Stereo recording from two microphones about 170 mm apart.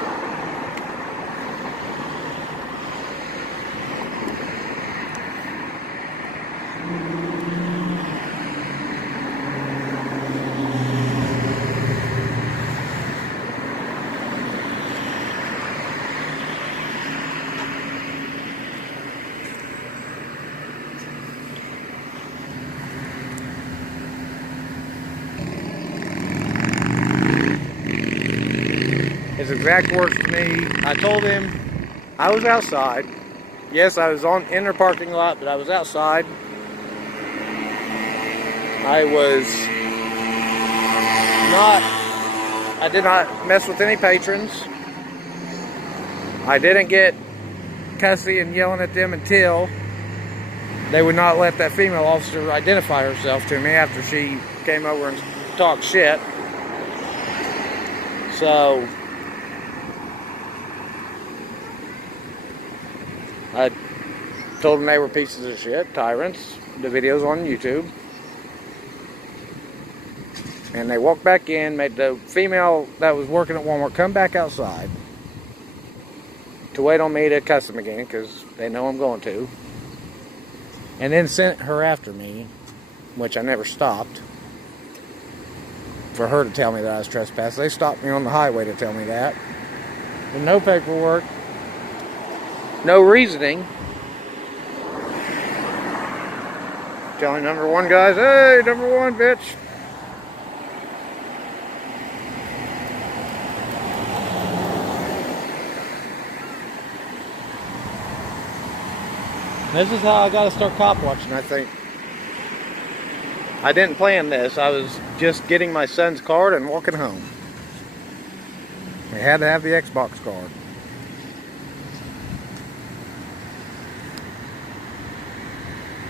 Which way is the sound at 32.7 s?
10° left (ahead or behind).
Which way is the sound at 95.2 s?
55° left (ahead or behind).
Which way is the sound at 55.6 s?
30° left (ahead or behind).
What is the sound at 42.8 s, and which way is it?
Speech, 30° left (ahead or behind).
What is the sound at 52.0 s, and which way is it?
Speech, 30° left (ahead or behind).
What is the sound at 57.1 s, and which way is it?
Vehicle, 55° left (ahead or behind).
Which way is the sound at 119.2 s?
15° right (ahead or behind).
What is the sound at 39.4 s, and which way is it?
Vehicle, 55° left (ahead or behind).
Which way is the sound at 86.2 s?
20° right (ahead or behind).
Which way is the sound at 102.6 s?
50° right (ahead or behind).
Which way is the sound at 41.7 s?
45° left (ahead or behind).